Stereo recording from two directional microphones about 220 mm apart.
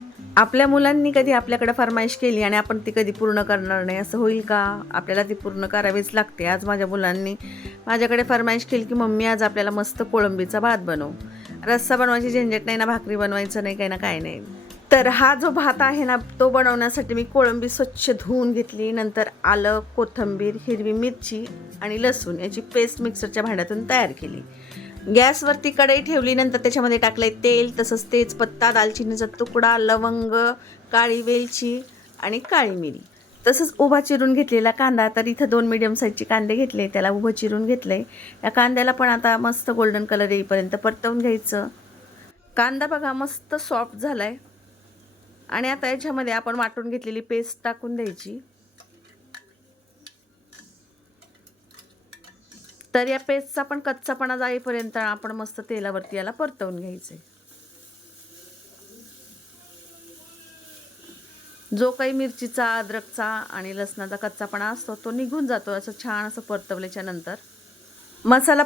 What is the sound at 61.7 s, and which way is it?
A woman's voice, centre (ahead or behind).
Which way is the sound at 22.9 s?
5° left (ahead or behind).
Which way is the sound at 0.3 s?
5° left (ahead or behind).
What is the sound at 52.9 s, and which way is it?
A woman's voice, centre (ahead or behind).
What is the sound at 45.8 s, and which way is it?
A woman's voice, 5° left (ahead or behind).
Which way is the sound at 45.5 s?
5° left (ahead or behind).